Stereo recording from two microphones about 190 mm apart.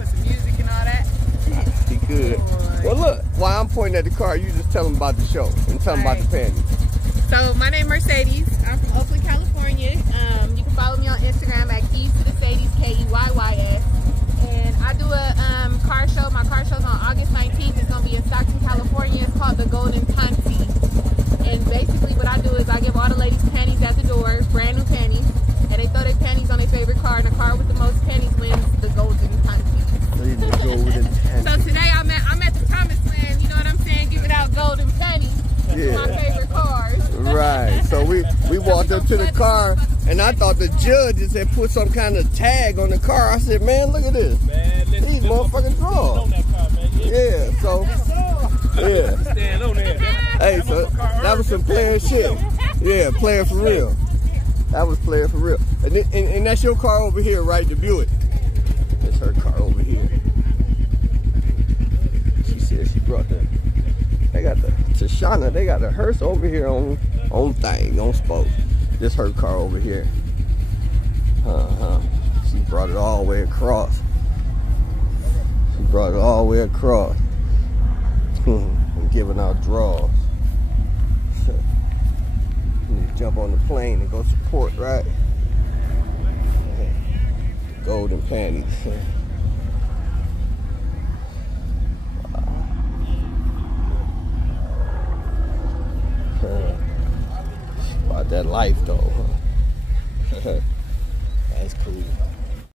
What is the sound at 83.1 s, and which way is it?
Speech, 15° left (ahead or behind).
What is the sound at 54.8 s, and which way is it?
Speech, 20° left (ahead or behind).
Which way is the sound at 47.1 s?
15° left (ahead or behind).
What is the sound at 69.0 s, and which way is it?
Speech, 20° left (ahead or behind).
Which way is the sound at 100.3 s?
35° left (ahead or behind).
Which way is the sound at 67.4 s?
30° left (ahead or behind).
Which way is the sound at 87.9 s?
30° left (ahead or behind).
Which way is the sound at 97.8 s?
25° left (ahead or behind).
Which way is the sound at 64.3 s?
10° left (ahead or behind).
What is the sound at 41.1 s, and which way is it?
Speech, 45° left (ahead or behind).